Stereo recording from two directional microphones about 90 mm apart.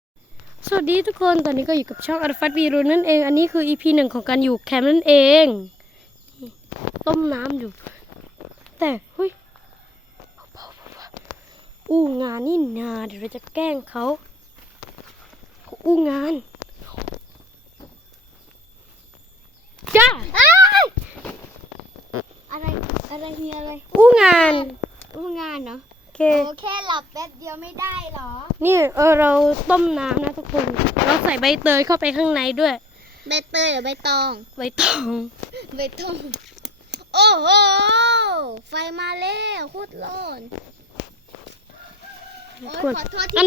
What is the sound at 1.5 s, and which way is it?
Speech, 35° right (ahead or behind).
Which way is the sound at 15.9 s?
5° right (ahead or behind).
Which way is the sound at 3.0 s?
30° right (ahead or behind).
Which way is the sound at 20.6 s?
40° right (ahead or behind).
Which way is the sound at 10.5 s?
40° right (ahead or behind).